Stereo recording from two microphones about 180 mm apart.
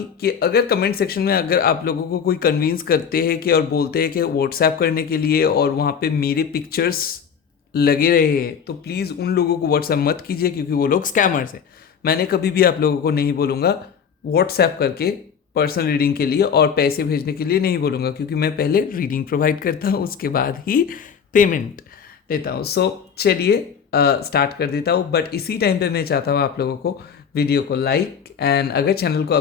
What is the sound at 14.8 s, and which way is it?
Speech, 60° left (ahead or behind).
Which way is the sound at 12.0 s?
60° left (ahead or behind).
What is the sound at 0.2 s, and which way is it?
A man's voice, 60° left (ahead or behind).